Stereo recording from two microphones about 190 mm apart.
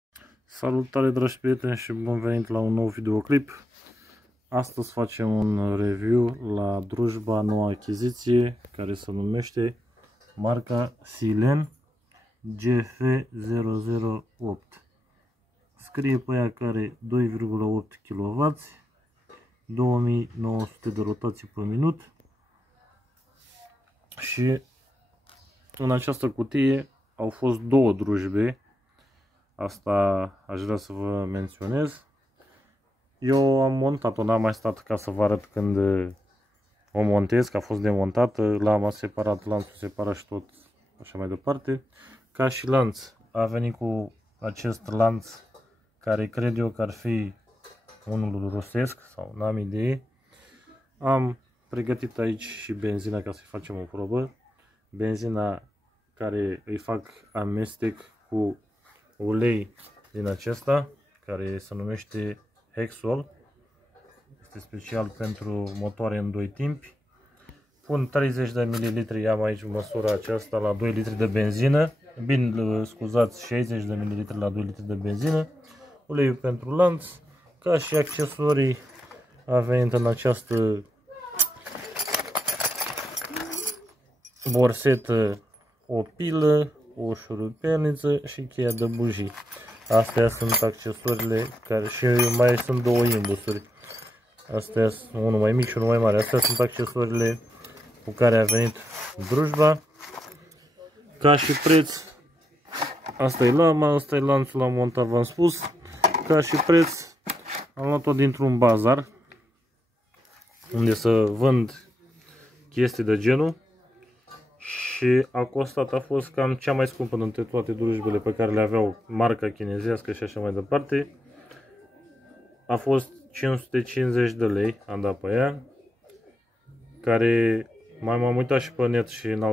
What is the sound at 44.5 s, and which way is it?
Speech, 15° right (ahead or behind).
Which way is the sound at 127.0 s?
5° right (ahead or behind).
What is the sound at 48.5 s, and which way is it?
Speech, 10° left (ahead or behind).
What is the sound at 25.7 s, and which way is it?
Speech, 15° right (ahead or behind).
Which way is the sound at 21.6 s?
15° right (ahead or behind).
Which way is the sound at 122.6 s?
5° left (ahead or behind).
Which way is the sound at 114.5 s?
5° left (ahead or behind).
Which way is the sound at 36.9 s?
10° right (ahead or behind).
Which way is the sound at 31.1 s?
15° right (ahead or behind).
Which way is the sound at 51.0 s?
10° right (ahead or behind).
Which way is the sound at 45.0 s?
Centre (ahead or behind).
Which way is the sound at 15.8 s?
15° right (ahead or behind).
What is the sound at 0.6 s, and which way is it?
Speech, 5° right (ahead or behind).